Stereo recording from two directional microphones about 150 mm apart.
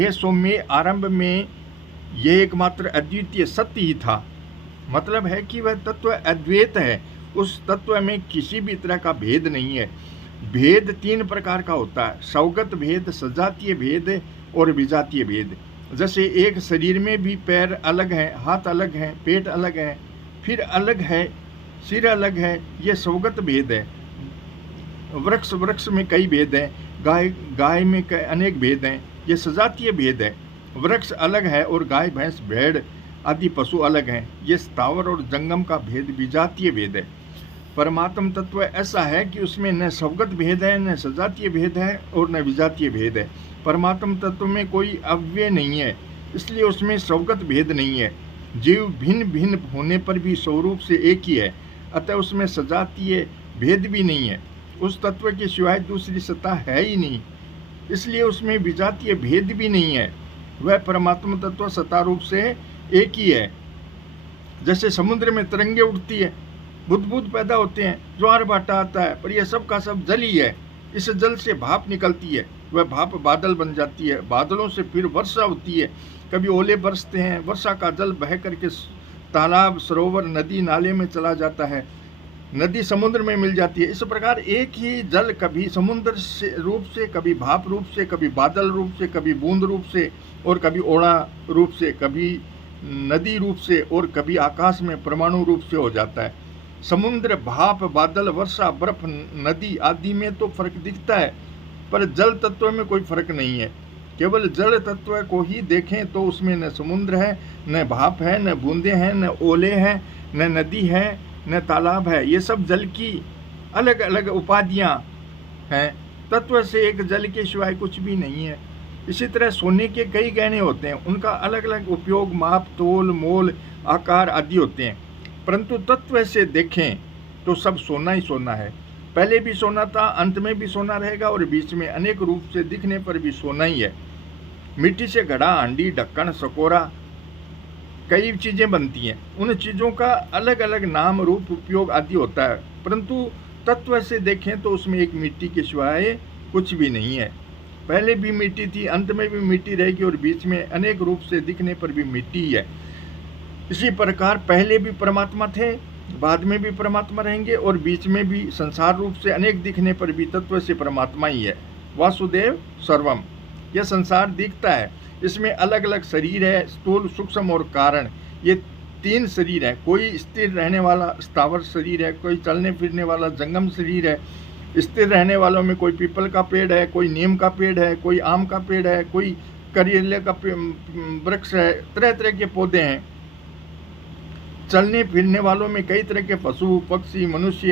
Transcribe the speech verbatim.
हे सौम्य, आरंभ में ये एकमात्र अद्वितीय सत्य ही था। मतलब है कि वह तत्व अद्वैत है, उस तत्व में किसी भी तरह का भेद नहीं है। भेद तीन प्रकार का होता है, स्वगत भेद, सजातीय भेद और विजातीय भेद। जैसे एक शरीर में भी पैर अलग हैं, हाथ अलग हैं, पेट अलग है, फिर अलग है, सिर अलग है, ये स्वगत भेद है। वृक्ष वृक्ष में कई भेद हैं, गाय गाय में अनेक भेद हैं, ये सजातीय भेद है। वृक्ष अलग है और गाय भैंस भेड़ आदि पशु अलग हैं, ये स्थावर और जंगम का भेद विजातीय भेद है। परमात्म तत्व ऐसा है कि उसमें न स्वगत भेद है, न सजातीय भेद है और न विजातीय भेद है। परमात्म तत्व में कोई अव्यय नहीं है, इसलिए उसमें स्वगत भेद नहीं है। जीव भिन्न भिन्न होने पर भी स्वरूप से एक ही है, अतः उसमें सजातीय भेद भी नहीं है। उस तत्व के सिवाय दूसरी सत्ता है ही नहीं, इसलिए उसमें विजातीय भेद भी नहीं है। वह परमात्मा तत्व सत्ता रूप से एक ही है। जैसे समुद्र में तरंगे उठती है, बुदबुद पैदा होते हैं, ज्वार भाटा आता है, पर यह सब का सब जल ही है। इस जल से भाप निकलती है, वह भाप बादल बन जाती है, बादलों से फिर वर्षा होती है, कभी ओले बरसते हैं, वर्षा का जल बह करके तालाब, सरोवर, नदी, नाले में चला जाता है, नदी समुद्र में मिल जाती है। इस प्रकार एक ही जल कभी समुद्र से रूप से, कभी भाप रूप से, कभी बादल रूप से, कभी बूंद रूप से, और कभी ओड़ा रूप से, कभी नदी रूप से, और कभी आकाश में परमाणु रूप से हो जाता है। समुद्र, भाप, बादल, वर्षा, बर्फ, नदी आदि में तो फर्क दिखता है, पर जल तत्व में कोई फर्क नहीं है। केवल जल तत्व को ही देखें तो उसमें न समुद्र है, न भाप है, न बूंदे हैं, न ओले हैं, न नदी है, न तालाब है। ये सब जल की अलग अलग उपाधियां हैं, तत्व से एक जल के सिवाय कुछ भी नहीं है। इसी तरह सोने के कई गहने होते हैं, उनका अलग अलग उपयोग, माप, तोल, मोल, आकार आदि होते हैं, परंतु तत्व से देखें तो सब सोना ही सोना है। पहले भी सोना था, अंत में भी सोना रहेगा, और बीच में अनेक रूप से दिखने पर भी सोना ही है। मिट्टी से घड़ा, हांडी, ढक्कन, सकोरा, कई चीज़ें बनती हैं, उन चीज़ों का अलग अलग नाम, रूप, उपयोग आदि होता है, परंतु तत्व से देखें तो उसमें एक मिट्टी के सिवाय कुछ भी नहीं है। पहले भी मिट्टी थी, अंत में भी मिट्टी रहेगी, और बीच में अनेक रूप से दिखने पर भी मिट्टी ही है। इसी प्रकार पहले भी परमात्मा थे, बाद में भी परमात्मा रहेंगे, और बीच में भी संसार रूप से अनेक दिखने पर भी तत्व से परमात्मा ही है। वासुदेव सर्वम, यह संसार दिखता है, इसमें अलग अलग शरीर है, स्थूल, सूक्ष्म और कारण, ये तीन शरीर है। कोई स्थिर रहने वाला स्थावर शरीर है, कोई चलने फिरने वाला जंगम शरीर है। स्थिर रहने वालों में कोई पीपल का पेड़ है, कोई नीम का पेड़ है, कोई आम का पेड़ है, कोई करेले का वृक्ष है, तरह तरह के पौधे हैं। चलने फिरने वालों में कई तरह के पशु, पक्षी, मनुष्य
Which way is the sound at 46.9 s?
25° right (ahead or behind).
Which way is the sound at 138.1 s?
20° right (ahead or behind).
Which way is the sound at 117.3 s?
20° right (ahead or behind).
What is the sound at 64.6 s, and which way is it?
A man's voice, 20° right (ahead or behind).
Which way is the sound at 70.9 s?
20° right (ahead or behind).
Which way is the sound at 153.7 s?
15° right (ahead or behind).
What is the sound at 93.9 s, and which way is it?
A man's voice, 25° right (ahead or behind).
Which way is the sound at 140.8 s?
20° right (ahead or behind).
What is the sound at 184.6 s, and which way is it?
A man's voice, 20° right (ahead or behind).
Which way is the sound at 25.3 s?
25° right (ahead or behind).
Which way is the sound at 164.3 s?
20° right (ahead or behind).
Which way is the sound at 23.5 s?
25° right (ahead or behind).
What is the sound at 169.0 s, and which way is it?
A man's voice, 20° right (ahead or behind).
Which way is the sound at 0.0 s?
25° right (ahead or behind).